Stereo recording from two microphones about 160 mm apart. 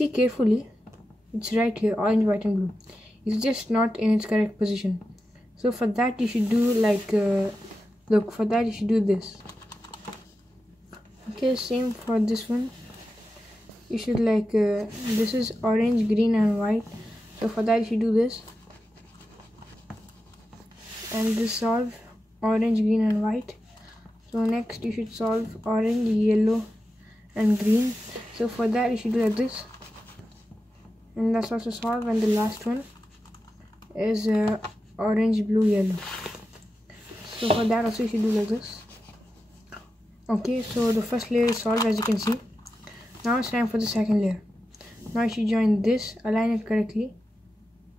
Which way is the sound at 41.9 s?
25° left (ahead or behind).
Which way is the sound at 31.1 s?
5° right (ahead or behind).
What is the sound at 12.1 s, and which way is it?
Speech, 5° right (ahead or behind).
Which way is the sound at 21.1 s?
15° right (ahead or behind).